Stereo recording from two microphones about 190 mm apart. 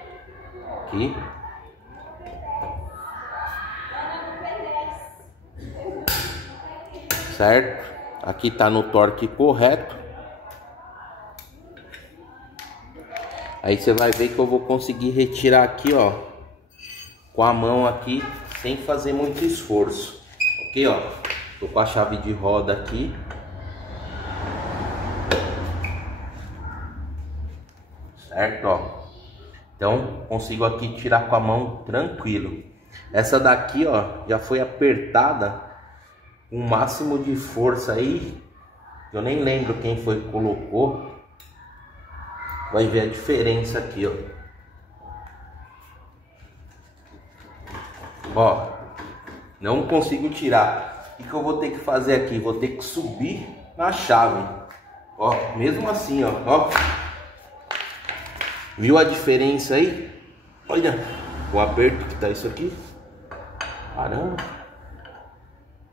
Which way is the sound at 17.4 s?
15° left (ahead or behind).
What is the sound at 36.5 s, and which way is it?
A man's voice, 15° right (ahead or behind).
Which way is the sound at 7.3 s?
25° left (ahead or behind).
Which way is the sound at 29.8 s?
15° right (ahead or behind).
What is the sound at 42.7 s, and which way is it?
A man's voice, 20° right (ahead or behind).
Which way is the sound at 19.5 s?
15° right (ahead or behind).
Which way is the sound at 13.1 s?
25° left (ahead or behind).